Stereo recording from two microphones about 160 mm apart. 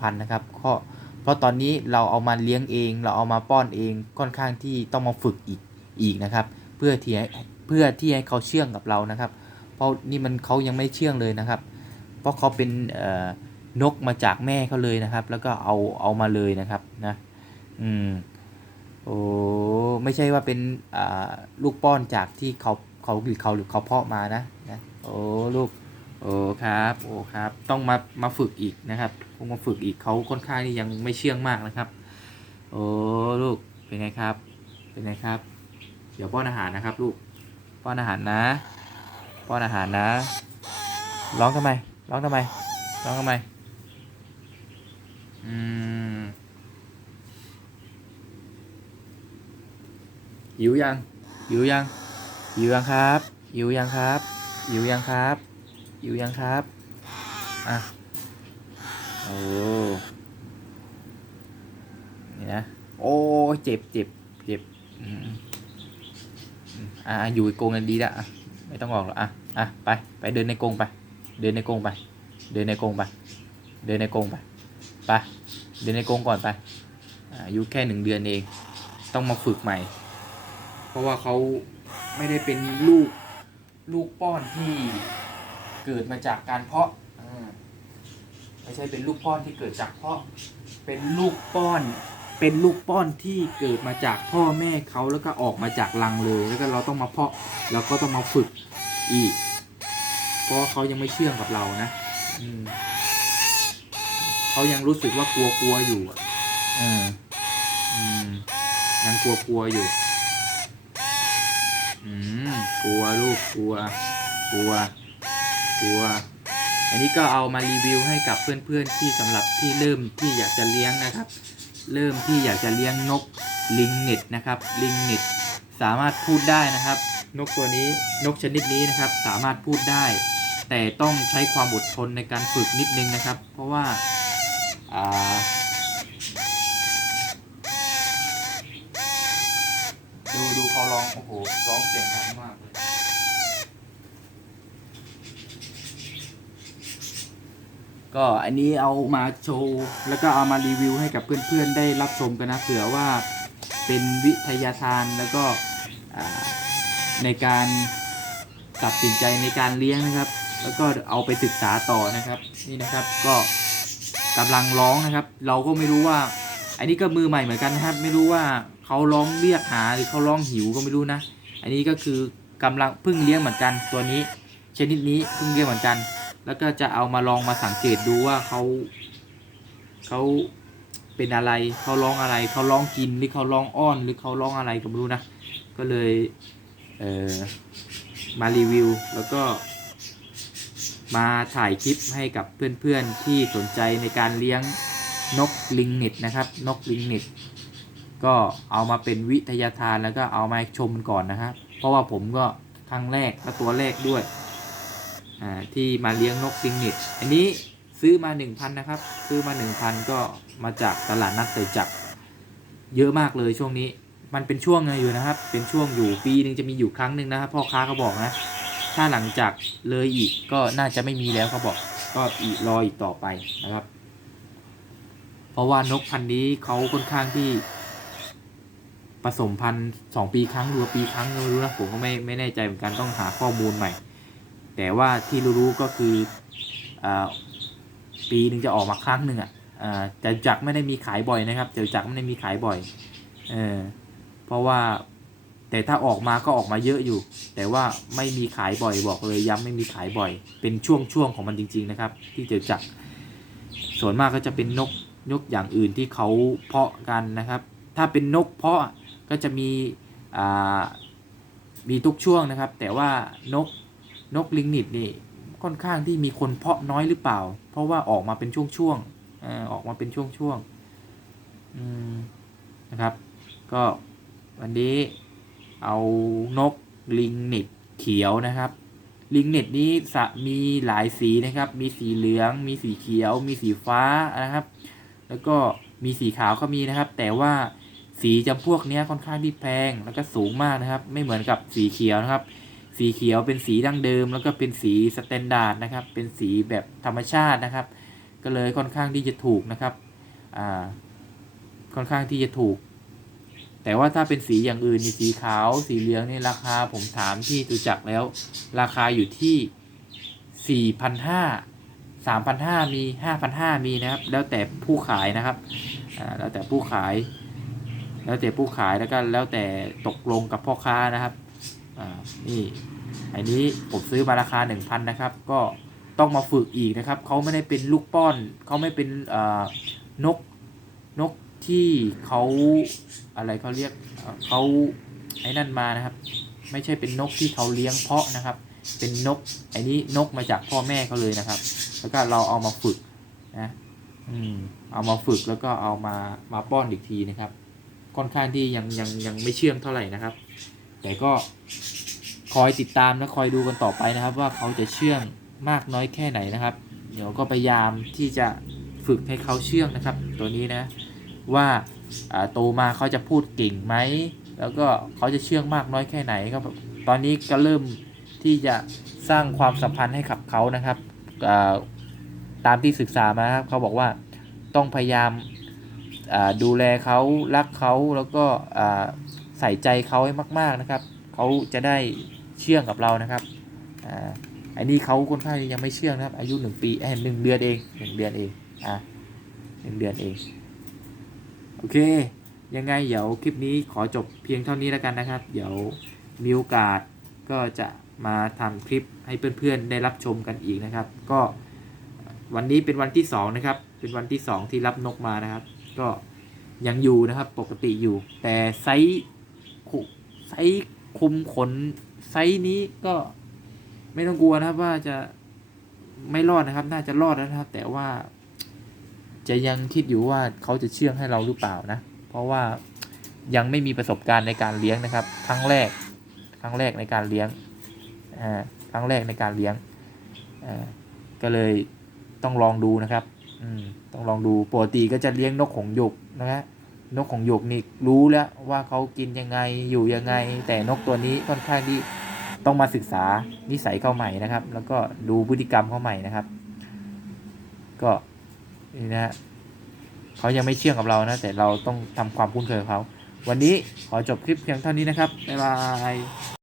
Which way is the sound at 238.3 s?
15° left (ahead or behind).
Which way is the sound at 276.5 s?
5° left (ahead or behind).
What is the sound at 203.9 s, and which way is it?
Chicken, 20° left (ahead or behind).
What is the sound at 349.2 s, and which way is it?
Speech, 5° left (ahead or behind).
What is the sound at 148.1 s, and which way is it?
Speech, centre (ahead or behind).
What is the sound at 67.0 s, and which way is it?
Speech, centre (ahead or behind).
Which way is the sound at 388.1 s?
20° left (ahead or behind).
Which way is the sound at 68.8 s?
5° left (ahead or behind).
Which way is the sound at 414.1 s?
15° left (ahead or behind).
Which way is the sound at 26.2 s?
Centre (ahead or behind).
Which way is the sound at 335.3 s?
10° left (ahead or behind).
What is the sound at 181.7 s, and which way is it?
Speech, 20° left (ahead or behind).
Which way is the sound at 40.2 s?
20° left (ahead or behind).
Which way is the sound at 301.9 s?
10° left (ahead or behind).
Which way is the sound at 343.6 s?
15° left (ahead or behind).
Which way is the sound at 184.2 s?
20° left (ahead or behind).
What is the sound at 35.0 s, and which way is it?
Speech, 30° left (ahead or behind).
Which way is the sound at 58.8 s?
30° left (ahead or behind).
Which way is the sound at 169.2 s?
20° left (ahead or behind).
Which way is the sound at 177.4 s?
20° left (ahead or behind).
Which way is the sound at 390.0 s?
15° left (ahead or behind).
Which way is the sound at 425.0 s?
20° left (ahead or behind).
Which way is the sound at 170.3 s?
10° left (ahead or behind).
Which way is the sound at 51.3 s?
20° left (ahead or behind).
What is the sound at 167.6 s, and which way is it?
Speech, 20° left (ahead or behind).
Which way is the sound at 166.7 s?
5° left (ahead or behind).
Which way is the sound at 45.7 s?
Centre (ahead or behind).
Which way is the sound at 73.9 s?
5° left (ahead or behind).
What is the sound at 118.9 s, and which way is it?
Speech, 20° left (ahead or behind).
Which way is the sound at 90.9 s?
15° left (ahead or behind).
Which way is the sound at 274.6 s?
5° left (ahead or behind).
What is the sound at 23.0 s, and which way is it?
Speech, 20° left (ahead or behind).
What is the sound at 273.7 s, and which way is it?
Speech, 10° left (ahead or behind).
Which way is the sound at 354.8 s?
40° left (ahead or behind).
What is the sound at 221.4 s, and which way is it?
Speech, 20° left (ahead or behind).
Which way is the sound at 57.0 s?
5° left (ahead or behind).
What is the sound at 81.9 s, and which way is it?
Speech, 15° left (ahead or behind).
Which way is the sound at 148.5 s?
15° left (ahead or behind).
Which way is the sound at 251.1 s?
10° left (ahead or behind).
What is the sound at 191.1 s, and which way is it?
Speech, 10° left (ahead or behind).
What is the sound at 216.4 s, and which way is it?
Speech, 5° left (ahead or behind).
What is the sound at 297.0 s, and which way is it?
Speech, 15° left (ahead or behind).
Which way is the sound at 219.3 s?
5° left (ahead or behind).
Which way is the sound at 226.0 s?
10° left (ahead or behind).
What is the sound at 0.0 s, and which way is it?
Speech, 20° left (ahead or behind).